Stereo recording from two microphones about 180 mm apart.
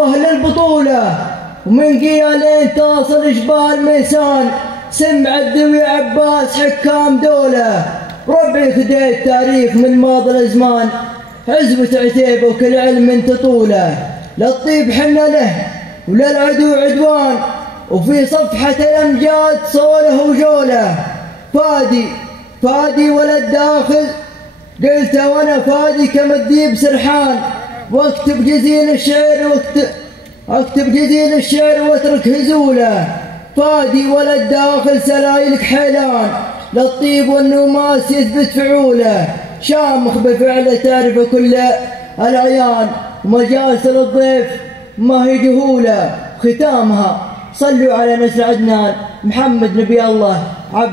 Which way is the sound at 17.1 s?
60° left (ahead or behind).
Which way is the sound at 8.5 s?
60° left (ahead or behind).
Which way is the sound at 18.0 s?
60° left (ahead or behind).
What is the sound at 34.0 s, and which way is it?
A man's voice, 55° left (ahead or behind).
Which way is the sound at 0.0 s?
60° left (ahead or behind).